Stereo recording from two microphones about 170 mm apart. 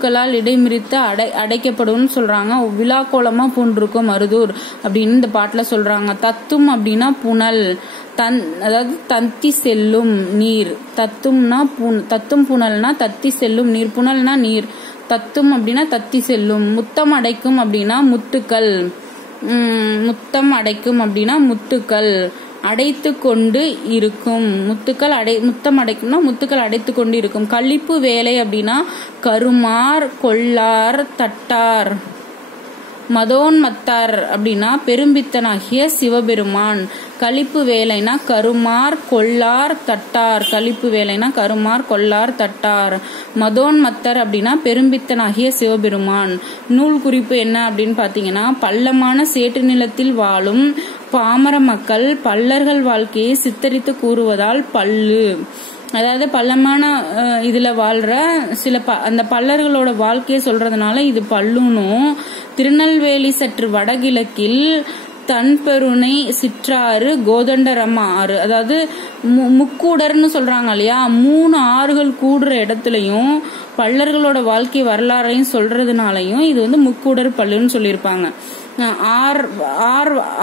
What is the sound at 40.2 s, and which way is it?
Speech, 30° left (ahead or behind).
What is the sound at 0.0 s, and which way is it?
A woman's voice, 25° left (ahead or behind).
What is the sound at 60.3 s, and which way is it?
A woman's voice, 35° left (ahead or behind).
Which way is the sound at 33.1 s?
30° left (ahead or behind).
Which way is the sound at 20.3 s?
25° left (ahead or behind).